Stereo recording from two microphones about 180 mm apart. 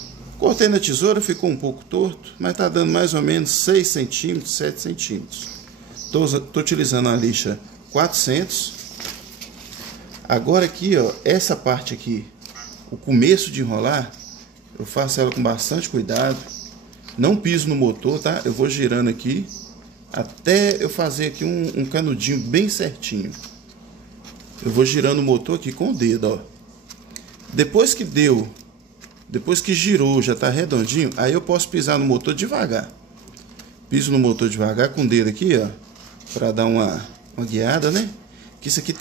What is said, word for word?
Cortei na tesoura, ficou um pouco torto, mas está dando mais ou menos seis centímetros, sete centímetros. Estou utilizando a lixa quatrocentos. Agora aqui, ó, essa parte aqui, o começo de enrolar, eu faço ela com bastante cuidado. Não piso no motor, tá? Eu vou girando aqui até eu fazer aqui um, um canudinho bem certinho. Eu vou girando o motor aqui com o dedo, ó. Depois que deu, depois que girou, já tá redondinho, aí eu posso pisar no motor devagar. Piso no motor devagar com o dedo aqui, ó, para dar uma, uma guiada, né? Que isso aqui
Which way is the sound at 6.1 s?
70° right (ahead or behind).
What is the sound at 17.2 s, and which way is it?
A man's voice, 55° right (ahead or behind).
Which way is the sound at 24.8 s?
55° right (ahead or behind).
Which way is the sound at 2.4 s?
65° right (ahead or behind).